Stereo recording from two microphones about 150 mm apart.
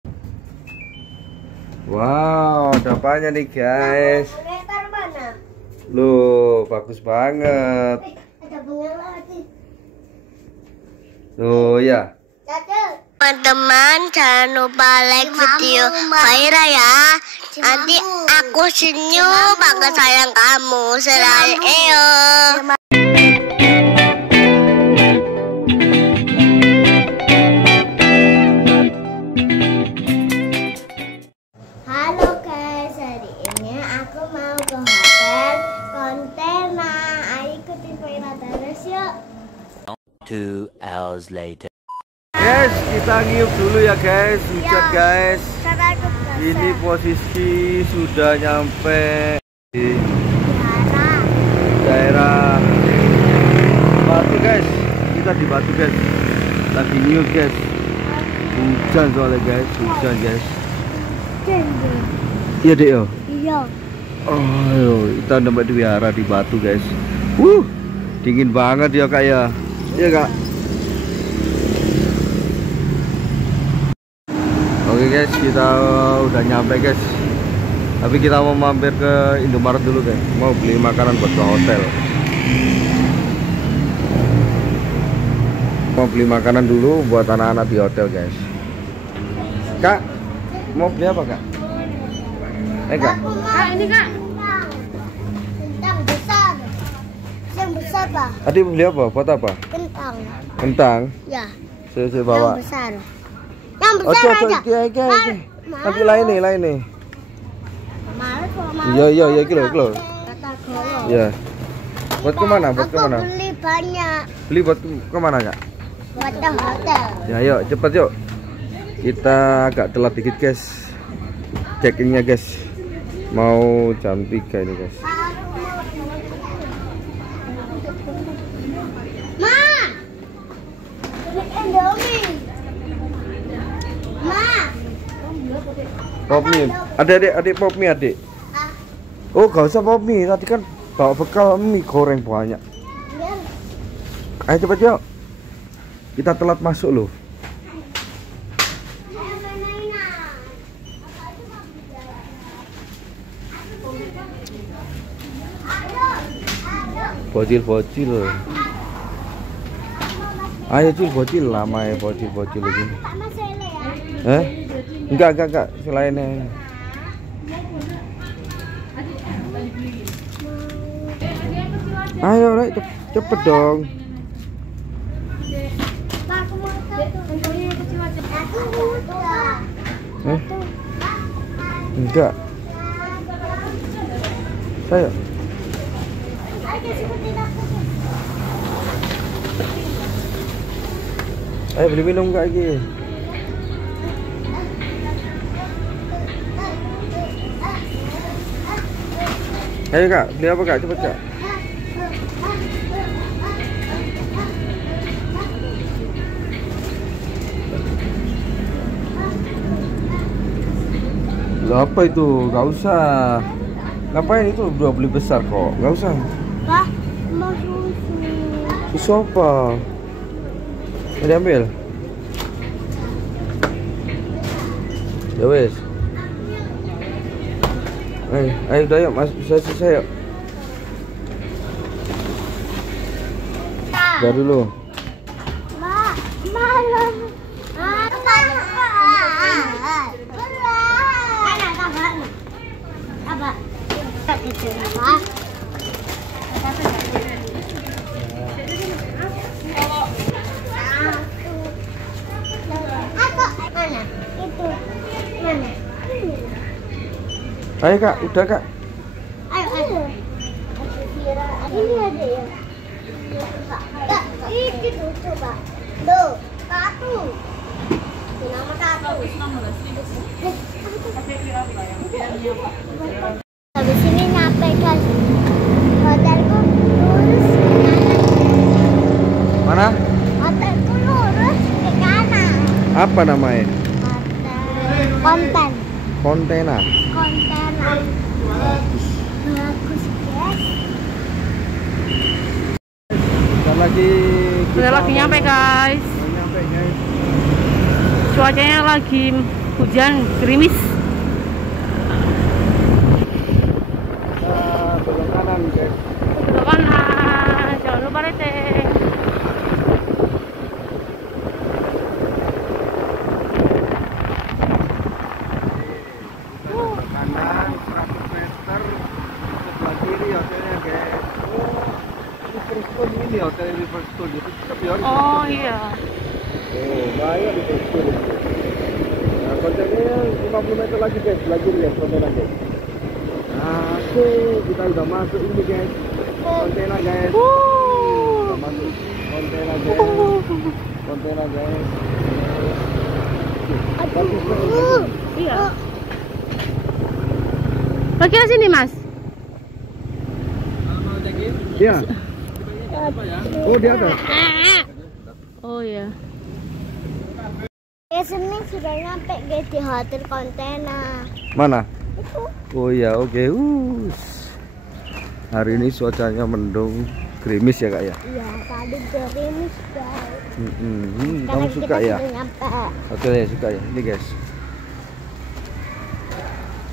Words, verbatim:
Wow, dapanya nih guys. Loh, bagus banget. Loh ya. Teman-teman, jangan lupa like video Faira ya. Nanti aku senyum banget sayang kamu. Selalu Eo. Two hours later. Guys, kita ngiup dulu ya guys, hujan ya, guys. Ini posisi sudah nyampe di daerah Batu guys. Kita di Batu guys. Lagi ngiup guys. Hujan soalnya guys, hujan guys. Iya deh yo. Iya. Oh, kita dapat di wihara di Batu guys. Uh, dingin banget ya kak ya. Iya kak. Oke guys, kita udah nyampe guys. Tapi kita mau mampir ke Indomaret dulu guys. Mau beli makanan buat ke hotel. Mau beli makanan dulu buat anak-anak di hotel guys. Kak, mau beli apa kak? Eh kak? Kak ini kak. Kentang besar. Yang besar pak. Tadi beli apa? Buat apa? Kentang. Kentang? Ya. Saya, saya bawa. Yang besar. Yang besar oh, aja. Oke, oke, oke. Nanti lain nih, lain nih. Iya, iya, iya, kilo, kilo. Iya. Buat kemana? Buat kemana? Aku beli banyak. Beli buat kemana kak? Buat ke hotel. Ya, yuk, cepet yuk. Kita agak telat dikit guys. Check-innya guys. Mau jam tiga ini guys. Pop mie, adik-adik, adik pop mie adik. Oh, gak usah pop mie, tadi kan bawa bekal mie goreng banyak. Ayo cepet yuk. Kita telat masuk loh. Bocil-bocil. Ayo cil bocil lama ya bocil-bocil begini. Eh? Enggak, enggak, enggak, selainnya. Ayo, Rek, cepet dong. Eh? Enggak. Saya. Ayo beli minum enggak lagi? Ayo Kak, beli apa Kak? Cepet Kak. Loh, apa itu? Gak usah. Ngapain itu? Dua beli besar kok. Gak usah. Pak, mau susu. Susu apa? Mau diambil? Ya wes. Ayo, ayo udah yuk, mas bisa selesai yuk. Udah dulu. Ma, malam. Apa? Mana? Itu mana? Ayo Kak, udah Kak. Ayo, ayo. Ini ada ya. Kak, ini tuh coba. Tuh, satu. Nama satu. Habis ini nyampe ke hotelku lurus ke kanan. Mana? Hotelku lurus ke kanan. Apa namanya? Hotel Konten. Kontena. Kontena. Bagus. Bagus, guys. Kita lagi kita udah lagi nyampe, guys. Nyampe, guys. Cuacanya lagi hujan, gerimis. Kita belok kanan, guys. Belok kanan. Jangan lupa rating. Ini hotel Riverstone itu tapi harus. Oh iya. Oh, bahaya Riverstone itu. Nah, kontennya lima puluh meter lagi guys, lagi guys kontennya guys. Nah, oke, kita udah masuk ini guys. Kontena guys. Kita masuk kontena guys. Kontena guys. Aduh. Iya. Oke, sini Mas. Iya. Oh di atas. Oh ya. Ya sini sudah nyampe guys di hotel Kontena. Mana? Itu. Oh ya oke. Okay. Uh. Hari ini cuacanya mendung, gerimis ya Kak ya? Iya tadi gerimis guys. Hmm, hmm. Hmm, kamu suka ya? Hotelnya suka ya? Ini guys.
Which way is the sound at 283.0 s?
5° left (ahead or behind).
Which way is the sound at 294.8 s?
20° left (ahead or behind).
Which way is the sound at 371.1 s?
Centre (ahead or behind).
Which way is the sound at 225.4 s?
10° left (ahead or behind).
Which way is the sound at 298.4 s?
15° left (ahead or behind).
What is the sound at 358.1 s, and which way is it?
A child's voice, 15° left (ahead or behind).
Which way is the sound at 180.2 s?
15° left (ahead or behind).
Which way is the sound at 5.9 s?
15° left (ahead or behind).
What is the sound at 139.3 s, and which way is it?
Speech, 20° left (ahead or behind).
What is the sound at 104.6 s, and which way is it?
A child's voice, 15° left (ahead or behind).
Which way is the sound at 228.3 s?
10° left (ahead or behind).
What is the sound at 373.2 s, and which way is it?
Speech, centre (ahead or behind).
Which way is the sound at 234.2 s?
20° left (ahead or behind).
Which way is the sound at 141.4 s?
15° left (ahead or behind).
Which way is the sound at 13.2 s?
90° right.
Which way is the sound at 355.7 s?
25° left (ahead or behind).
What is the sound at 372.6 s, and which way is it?
Speech, 15° right (ahead or behind).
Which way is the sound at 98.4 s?
5° left (ahead or behind).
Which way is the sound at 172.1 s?
5° left (ahead or behind).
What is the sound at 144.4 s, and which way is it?
Speech, 25° left (ahead or behind).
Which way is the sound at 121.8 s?
15° left (ahead or behind).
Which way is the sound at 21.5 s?
90° right.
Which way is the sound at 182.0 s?
25° left (ahead or behind).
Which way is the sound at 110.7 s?
40° left (ahead or behind).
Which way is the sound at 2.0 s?
10° left (ahead or behind).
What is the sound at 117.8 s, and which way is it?
Speech, 10° left (ahead or behind).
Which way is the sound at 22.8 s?
Centre (ahead or behind).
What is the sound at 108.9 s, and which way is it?
Speech, 25° left (ahead or behind).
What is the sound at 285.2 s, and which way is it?
Speech, 15° left (ahead or behind).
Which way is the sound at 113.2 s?
10° right (ahead or behind).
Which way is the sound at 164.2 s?
10° left (ahead or behind).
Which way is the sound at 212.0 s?
15° left (ahead or behind).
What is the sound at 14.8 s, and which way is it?
A child's voice, 90° right.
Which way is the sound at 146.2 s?
15° left (ahead or behind).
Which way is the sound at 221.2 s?
10° left (ahead or behind).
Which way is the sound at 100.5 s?
15° left (ahead or behind).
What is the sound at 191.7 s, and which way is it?
Speech, 10° left (ahead or behind).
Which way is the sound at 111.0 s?
10° left (ahead or behind).